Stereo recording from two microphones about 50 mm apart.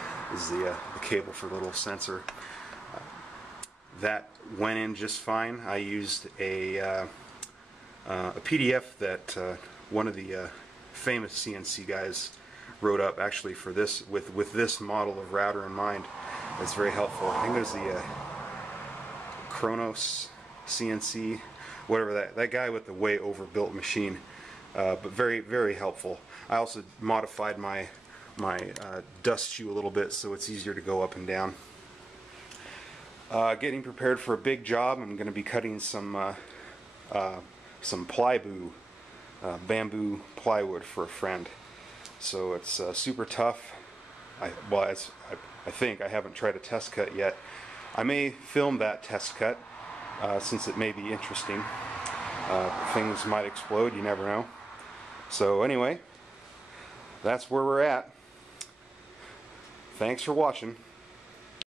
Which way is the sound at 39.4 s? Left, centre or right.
Centre.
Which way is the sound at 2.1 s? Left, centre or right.
Centre.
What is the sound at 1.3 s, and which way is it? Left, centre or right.
Speech, left.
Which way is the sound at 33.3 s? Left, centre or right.
Centre.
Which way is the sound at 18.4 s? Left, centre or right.
Left.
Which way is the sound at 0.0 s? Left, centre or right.
Left.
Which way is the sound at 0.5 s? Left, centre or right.
Left.